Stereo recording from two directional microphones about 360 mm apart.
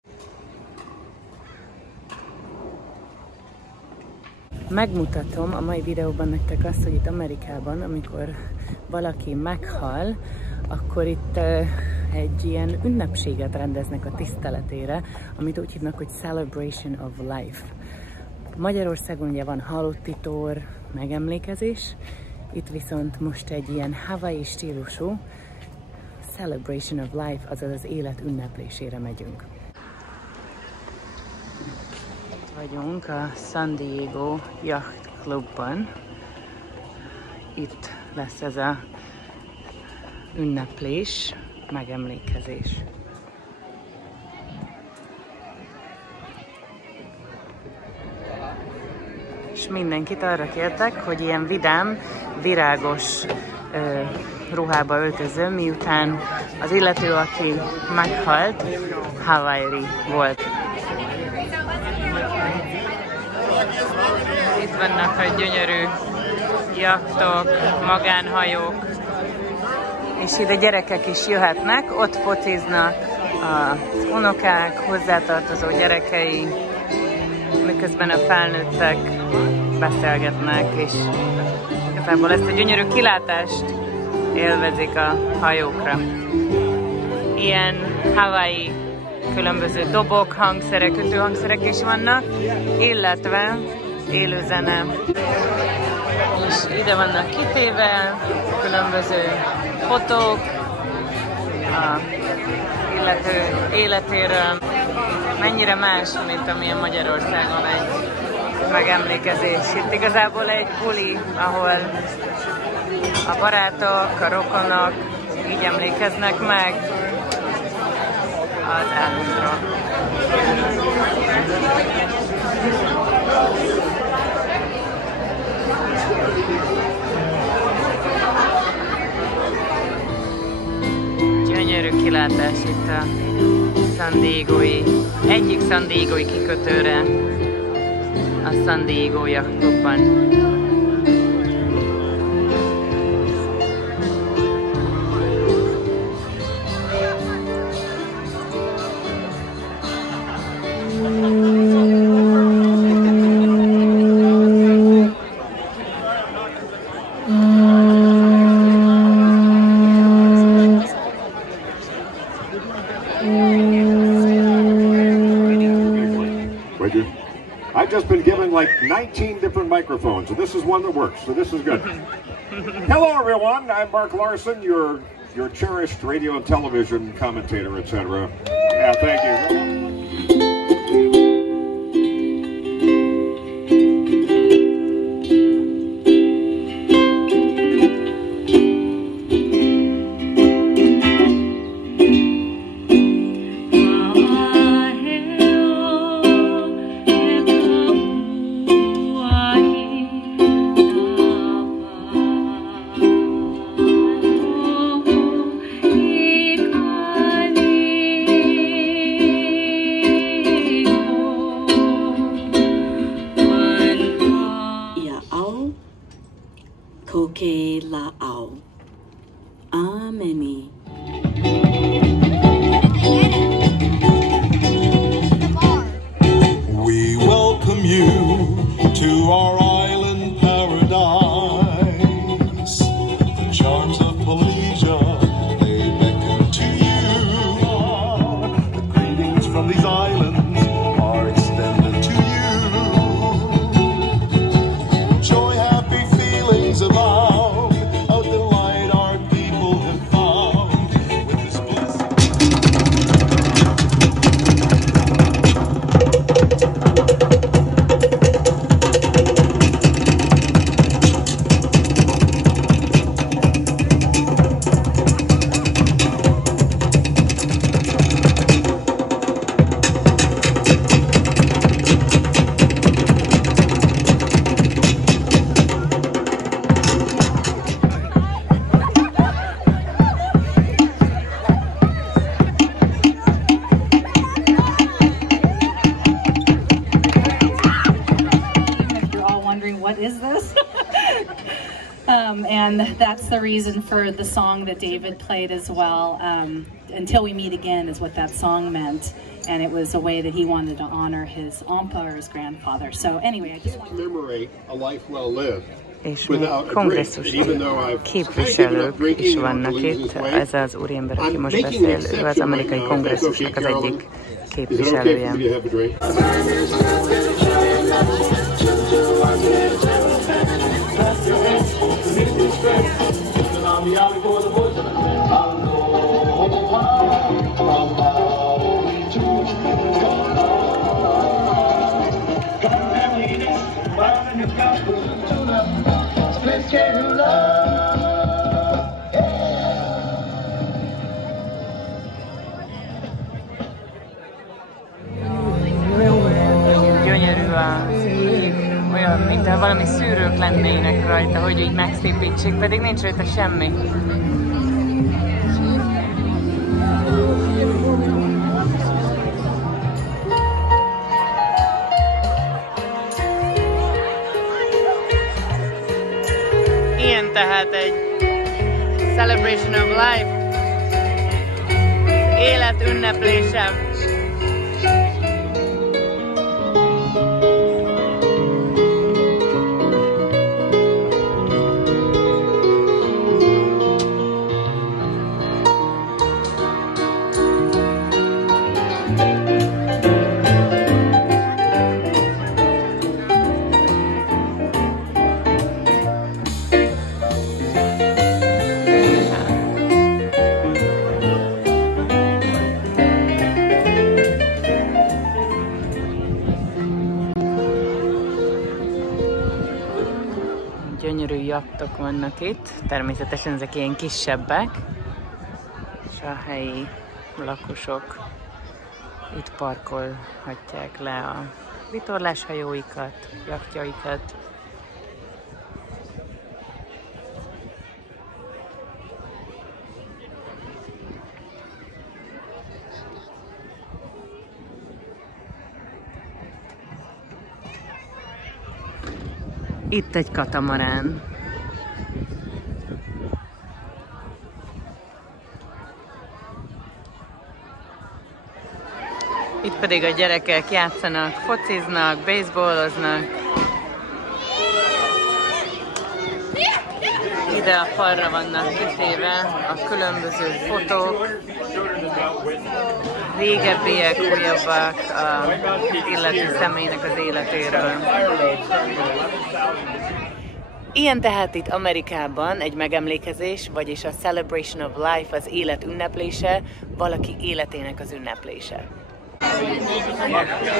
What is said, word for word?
Megmutatom a mai videóban nektek azt, hogy itt Amerikában, amikor valaki meghal, akkor itt egy ilyen ünnepséget rendeznek a tiszteletére, amit úgy hívnak, hogy Celebration of Life. Magyarországon ugye van halotti tor, megemlékezés, itt viszont most egy ilyen Hawaii stílusú Celebration of Life, azaz az élet ünneplésére megyünk. Vagyunk a San Diego Yacht Clubban. Itt lesz ez a ünneplés, megemlékezés. És mindenkit arra kértek, hogy ilyen vidám, virágos ö, ruhába öltözön, miután az illető, aki meghalt, Hawaii volt. Itt vannak a gyönyörű jachtok, magánhajók, és ide gyerekek is jöhetnek, ott fociznak az unokák, hozzátartozó gyerekei, miközben a felnőttek beszélgetnek, és igazából ezt a gyönyörű kilátást élvezik a hajókra. Ilyen Hawaii különböző dobok, hangszerek, ütőhangszerek is vannak, illetve élőzene. És ide vannak kitéve különböző fotók a illető életéről. Mennyire más, mint amilyen Magyarországon egy megemlékezés. Itt igazából egy buli, ahol a barátok, a rokonok így emlékeznek meg az elhunytról. Gyönyörű kilátás itt a San Diego-i, egyik San Diego-i kikötőre, a San Diego Yacht Clubban. I've just been given like nineteen different microphones, and this is one that works, so this is good. Hello, everyone. I'm Mark Larson, your your cherished radio and television commentator, et cetera. Yeah, thank you. Koke la'au. Ameni. We welcome you to our island paradise. The charms of Polynesia, they beckon to you. The greetings from these islands are extended to you. Joy, happy feelings abound. What is this? um, and that's the reason for the song that David played as well. Um, Until We Meet Again is what that song meant, and it was a way that he wanted to honor his Ampa, or his grandfather. So anyway, I just want to commemorate a life well lived. És még kongresszusni képviselők is vannak itt. Ez az úriember, aki most beszél, ő az amerikai kongresszusnak az egyik képviselője. Gyönyörű az, olyan, mintha valami szűrők lennének rajta, hogy így megszépítsék, pedig nincs rajta semmi. Ilyen tehát egy celebration of life, élet ünneplése. Gyönyörű jachtok vannak itt, természetesen ezek ilyen kisebbek, és a helyi lakosok itt parkolhatják le a vitorláshajóikat, jachtjaikat. Itt egy katamarán. Itt pedig a gyerekek játszanak, fociznak, baseballoznak. Ide a falra vannak kitéve a különböző fotók. Régebbiek, újabbak az illető személynek az életéről. Ilyen tehát itt Amerikában egy megemlékezés, vagyis a Celebration of Life, az élet ünneplése, valaki életének az ünneplése.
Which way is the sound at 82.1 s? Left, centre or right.
Centre.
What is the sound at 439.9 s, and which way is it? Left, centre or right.
Speech, centre.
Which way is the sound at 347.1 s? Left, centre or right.
Centre.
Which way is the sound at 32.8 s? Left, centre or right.
Centre.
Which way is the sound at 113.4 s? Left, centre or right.
Centre.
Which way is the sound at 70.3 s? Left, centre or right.
Centre.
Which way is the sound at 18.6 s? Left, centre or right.
Centre.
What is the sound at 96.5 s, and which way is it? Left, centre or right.
Speech, centre.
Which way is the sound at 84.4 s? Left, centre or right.
Centre.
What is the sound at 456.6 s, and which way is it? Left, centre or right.
Chatter, centre.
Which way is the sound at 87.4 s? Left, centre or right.
Centre.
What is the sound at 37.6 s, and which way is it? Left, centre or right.
Speech, centre.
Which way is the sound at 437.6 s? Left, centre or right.
Left.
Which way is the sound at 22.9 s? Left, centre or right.
Centre.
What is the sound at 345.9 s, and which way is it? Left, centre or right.
Music, left.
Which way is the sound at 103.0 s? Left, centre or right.
Centre.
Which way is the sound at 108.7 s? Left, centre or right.
Centre.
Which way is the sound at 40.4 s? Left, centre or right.
Centre.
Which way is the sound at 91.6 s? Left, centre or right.
Centre.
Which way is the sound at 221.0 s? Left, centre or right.
Centre.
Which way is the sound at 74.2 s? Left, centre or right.
Centre.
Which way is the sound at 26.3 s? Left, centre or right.
Centre.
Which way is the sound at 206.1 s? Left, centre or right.
Centre.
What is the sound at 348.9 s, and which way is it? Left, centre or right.
Speech, centre.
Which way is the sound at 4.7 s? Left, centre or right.
Centre.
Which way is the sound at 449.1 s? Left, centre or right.
Centre.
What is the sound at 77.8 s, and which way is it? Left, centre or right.
Speech, centre.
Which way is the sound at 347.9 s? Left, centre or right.
Left.